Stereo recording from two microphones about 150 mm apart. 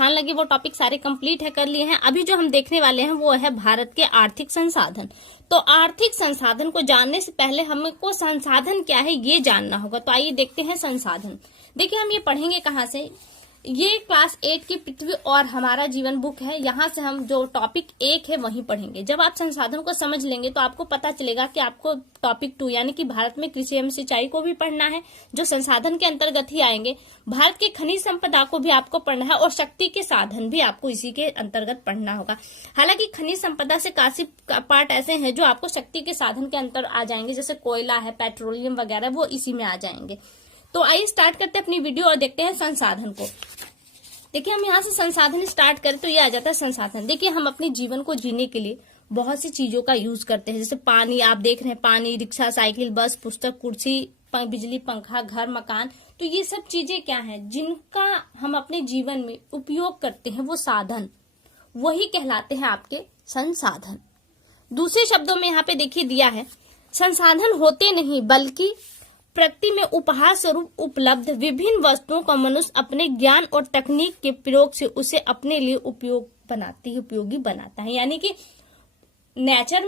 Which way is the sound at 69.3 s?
45° left (ahead or behind).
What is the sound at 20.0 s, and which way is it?
A woman's voice, 35° left (ahead or behind).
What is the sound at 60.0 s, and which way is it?
A woman's voice, 35° left (ahead or behind).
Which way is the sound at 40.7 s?
40° left (ahead or behind).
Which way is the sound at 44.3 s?
45° left (ahead or behind).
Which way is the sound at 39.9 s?
30° left (ahead or behind).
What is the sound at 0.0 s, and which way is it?
A woman's voice, 40° left (ahead or behind).